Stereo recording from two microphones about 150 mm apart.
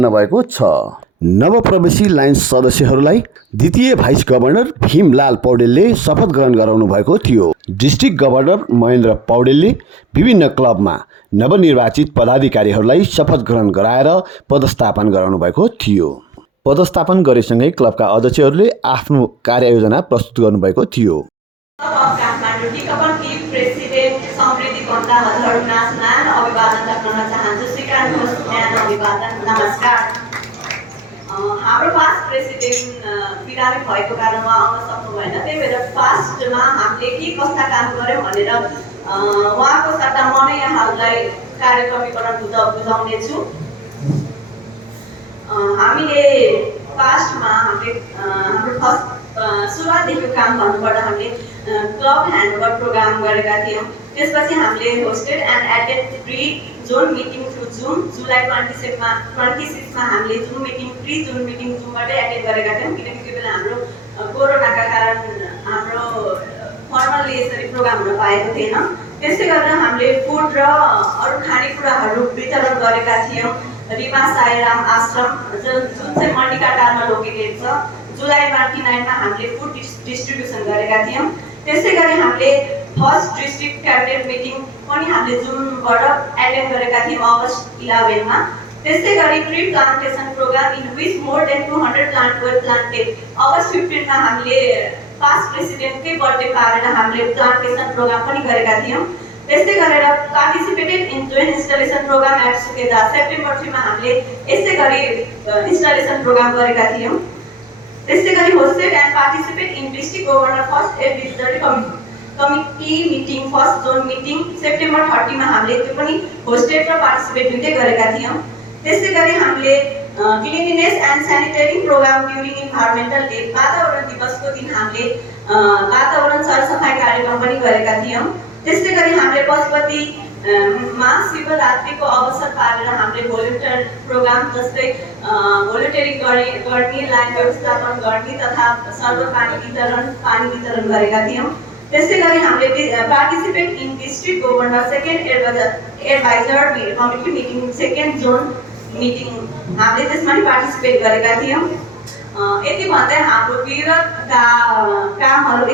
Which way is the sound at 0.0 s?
15° right (ahead or behind).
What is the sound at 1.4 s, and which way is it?
Speech, 70° right (ahead or behind).